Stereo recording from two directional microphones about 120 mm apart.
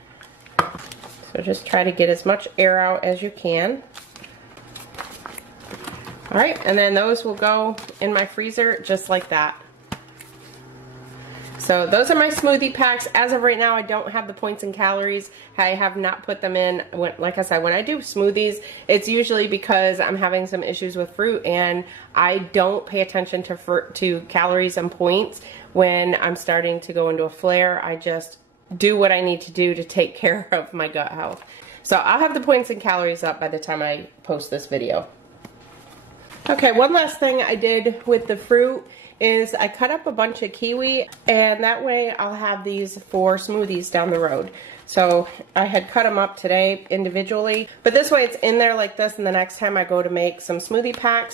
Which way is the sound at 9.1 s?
40° right (ahead or behind).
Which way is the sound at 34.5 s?
20° right (ahead or behind).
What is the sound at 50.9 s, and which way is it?
Speech, 20° right (ahead or behind).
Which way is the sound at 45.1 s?
30° right (ahead or behind).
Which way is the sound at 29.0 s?
25° right (ahead or behind).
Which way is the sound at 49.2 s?
40° right (ahead or behind).